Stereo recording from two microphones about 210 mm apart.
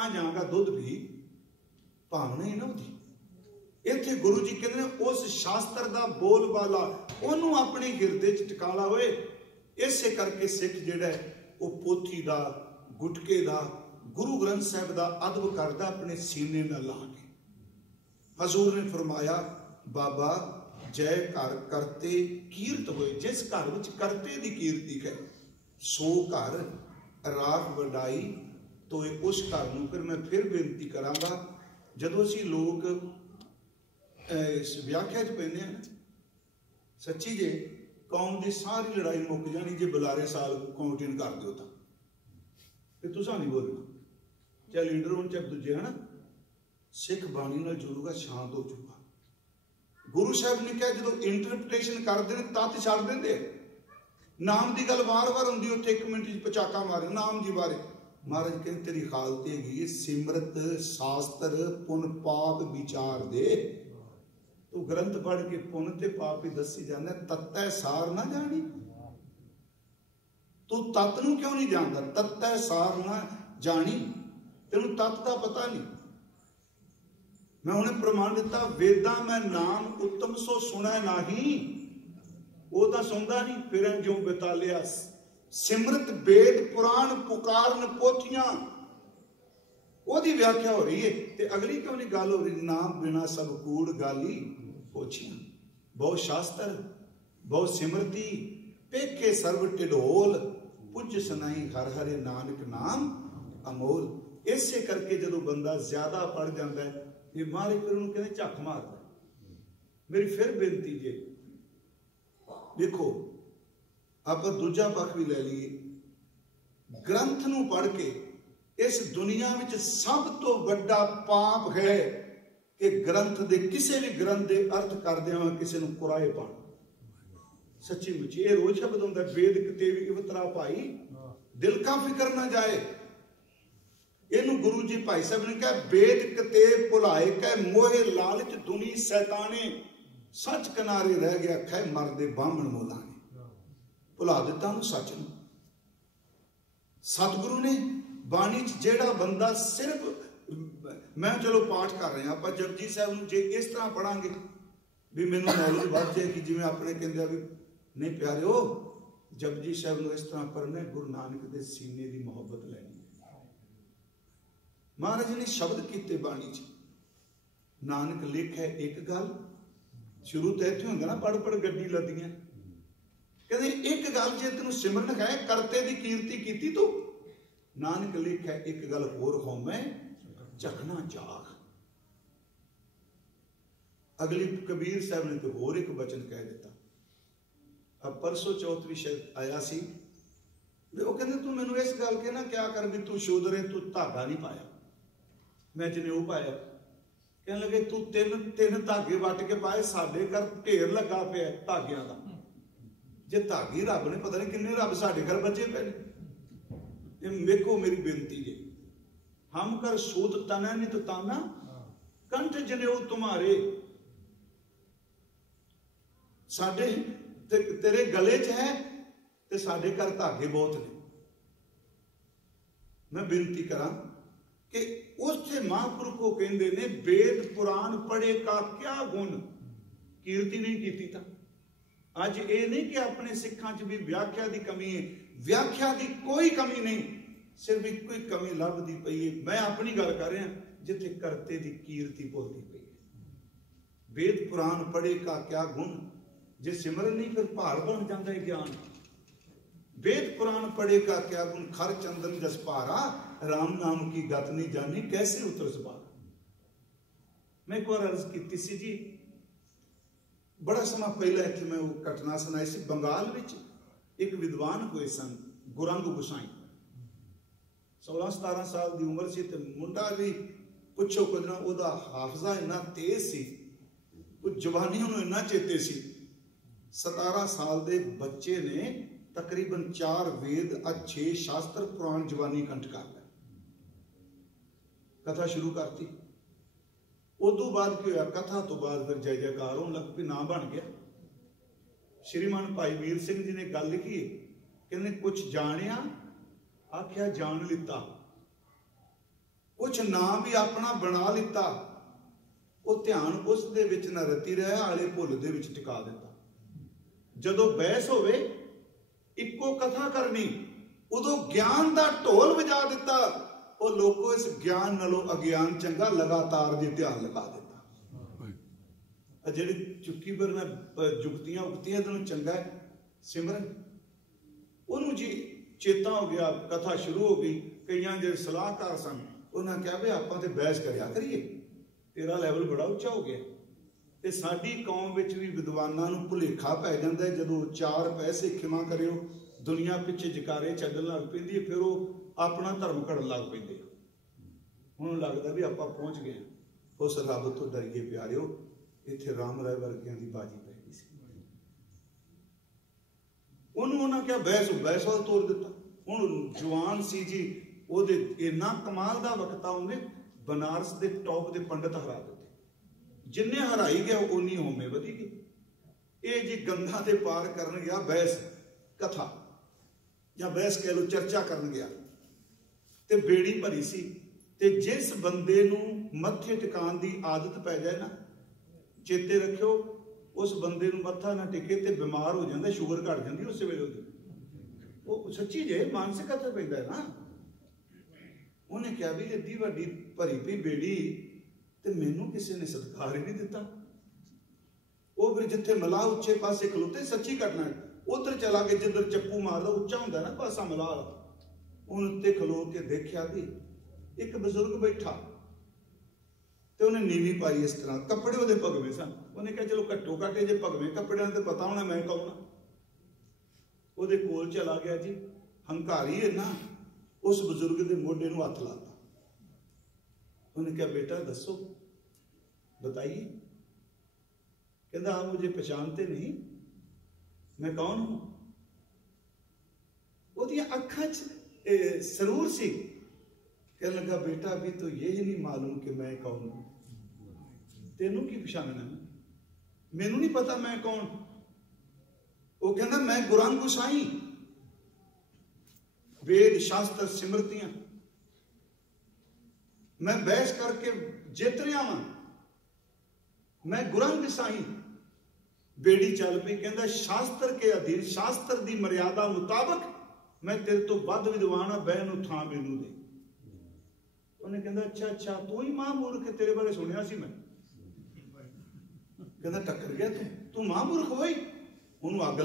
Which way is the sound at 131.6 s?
30° left (ahead or behind).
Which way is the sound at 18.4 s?
35° left (ahead or behind).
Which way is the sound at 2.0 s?
35° left (ahead or behind).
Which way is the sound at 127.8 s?
35° left (ahead or behind).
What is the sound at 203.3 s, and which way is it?
A man's voice, 35° left (ahead or behind).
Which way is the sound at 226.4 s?
30° left (ahead or behind).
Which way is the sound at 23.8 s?
35° left (ahead or behind).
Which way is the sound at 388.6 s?
30° left (ahead or behind).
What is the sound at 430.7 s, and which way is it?
A man's voice, 35° left (ahead or behind).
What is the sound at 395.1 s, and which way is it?
A man's voice, 35° left (ahead or behind).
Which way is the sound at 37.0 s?
35° left (ahead or behind).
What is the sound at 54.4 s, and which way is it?
A man's voice, 30° left (ahead or behind).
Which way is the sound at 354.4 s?
35° left (ahead or behind).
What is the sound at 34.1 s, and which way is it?
A man's voice, 40° left (ahead or behind).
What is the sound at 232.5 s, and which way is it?
A man's voice, 5° right (ahead or behind).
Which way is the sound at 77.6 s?
35° left (ahead or behind).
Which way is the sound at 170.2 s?
30° left (ahead or behind).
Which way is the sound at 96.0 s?
35° left (ahead or behind).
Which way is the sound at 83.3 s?
35° left (ahead or behind).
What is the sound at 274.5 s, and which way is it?
A man's voice, 30° left (ahead or behind).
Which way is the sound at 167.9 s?
35° left (ahead or behind).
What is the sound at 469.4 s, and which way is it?
A man's voice, 35° left (ahead or behind).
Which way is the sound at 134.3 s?
30° left (ahead or behind).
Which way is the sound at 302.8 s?
35° left (ahead or behind).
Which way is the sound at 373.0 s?
35° left (ahead or behind).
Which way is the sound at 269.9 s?
30° left (ahead or behind).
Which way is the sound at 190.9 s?
30° left (ahead or behind).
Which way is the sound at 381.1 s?
35° left (ahead or behind).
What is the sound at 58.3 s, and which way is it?
A man's voice, 35° left (ahead or behind).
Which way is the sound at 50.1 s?
35° left (ahead or behind).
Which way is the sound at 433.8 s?
35° left (ahead or behind).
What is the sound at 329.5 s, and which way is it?
A man's voice, 35° left (ahead or behind).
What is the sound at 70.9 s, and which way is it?
A man's voice, 30° left (ahead or behind).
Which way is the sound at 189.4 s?
30° left (ahead or behind).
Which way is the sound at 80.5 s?
35° left (ahead or behind).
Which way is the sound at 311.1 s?
35° left (ahead or behind).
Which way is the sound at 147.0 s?
30° left (ahead or behind).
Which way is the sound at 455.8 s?
30° left (ahead or behind).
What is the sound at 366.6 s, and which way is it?
A man's voice, 35° left (ahead or behind).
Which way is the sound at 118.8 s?
35° left (ahead or behind).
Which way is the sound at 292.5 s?
35° left (ahead or behind).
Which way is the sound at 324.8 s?
35° left (ahead or behind).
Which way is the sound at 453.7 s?
35° left (ahead or behind).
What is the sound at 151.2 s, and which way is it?
A man's voice, 35° left (ahead or behind).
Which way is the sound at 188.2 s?
35° left (ahead or behind).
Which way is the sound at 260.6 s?
35° left (ahead or behind).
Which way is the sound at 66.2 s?
35° left (ahead or behind).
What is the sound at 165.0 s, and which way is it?
A man's voice, 35° left (ahead or behind).